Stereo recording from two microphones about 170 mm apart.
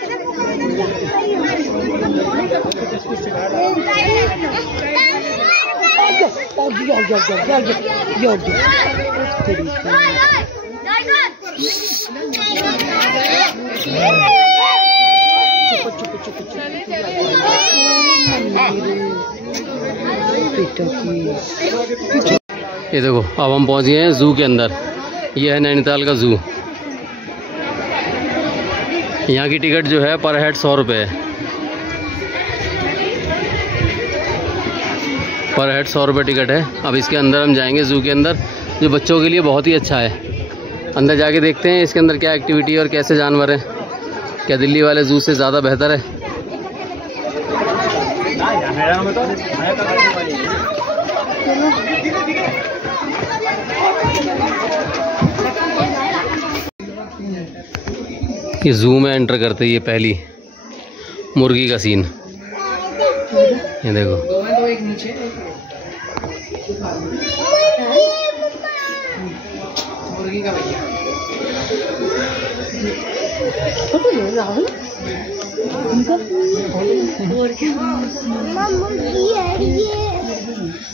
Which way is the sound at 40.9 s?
20° right (ahead or behind).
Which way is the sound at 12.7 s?
60° right (ahead or behind).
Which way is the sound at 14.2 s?
45° right (ahead or behind).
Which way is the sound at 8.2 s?
70° right (ahead or behind).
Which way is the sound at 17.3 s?
60° right (ahead or behind).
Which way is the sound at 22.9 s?
20° right (ahead or behind).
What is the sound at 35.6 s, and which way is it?
Speech, 15° right (ahead or behind).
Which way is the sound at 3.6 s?
70° right (ahead or behind).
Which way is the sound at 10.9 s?
90° right.